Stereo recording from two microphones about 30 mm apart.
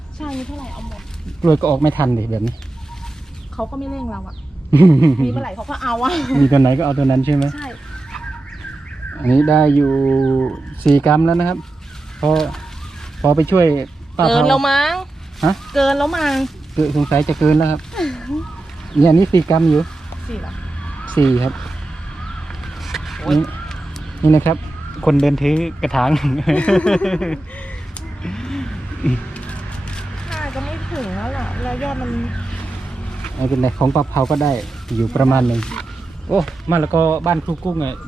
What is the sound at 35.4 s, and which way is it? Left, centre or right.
Speech, left.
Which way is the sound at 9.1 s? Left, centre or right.
Left.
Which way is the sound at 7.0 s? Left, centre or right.
Left.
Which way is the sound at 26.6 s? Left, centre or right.
Left.